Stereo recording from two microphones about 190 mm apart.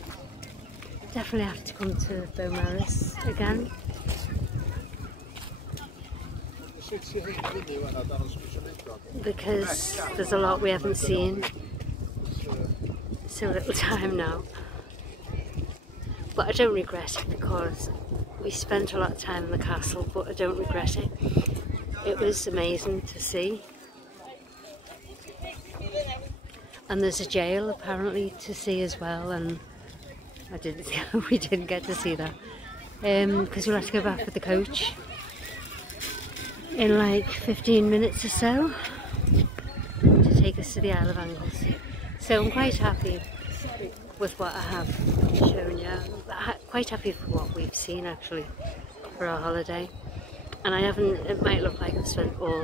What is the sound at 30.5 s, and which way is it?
Speech, 5° left (ahead or behind).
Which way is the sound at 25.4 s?
35° left (ahead or behind).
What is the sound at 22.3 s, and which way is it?
Speech, centre (ahead or behind).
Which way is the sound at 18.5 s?
Centre (ahead or behind).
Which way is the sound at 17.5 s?
5° left (ahead or behind).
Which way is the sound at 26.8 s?
Centre (ahead or behind).